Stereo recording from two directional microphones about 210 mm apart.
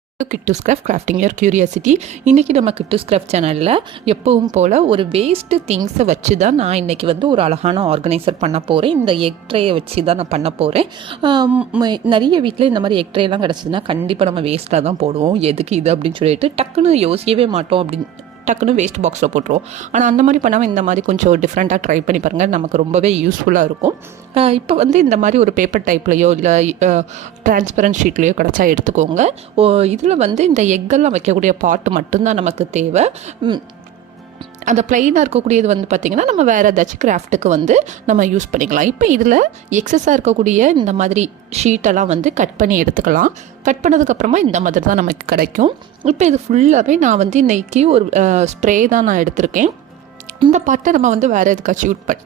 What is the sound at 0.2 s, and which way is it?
Speech, 35° right (ahead or behind).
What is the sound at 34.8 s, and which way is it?
A woman's voice, 35° right (ahead or behind).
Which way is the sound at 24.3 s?
25° right (ahead or behind).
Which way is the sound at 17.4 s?
30° right (ahead or behind).